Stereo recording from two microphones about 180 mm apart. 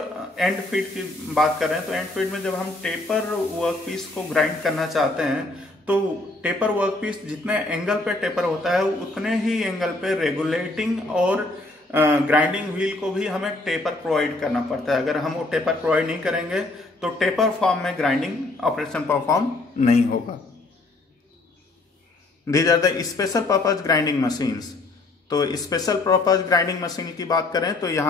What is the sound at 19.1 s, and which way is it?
Speech, 15° left (ahead or behind).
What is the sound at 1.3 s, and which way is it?
A man's voice, centre (ahead or behind).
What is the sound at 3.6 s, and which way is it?
A man's voice, centre (ahead or behind).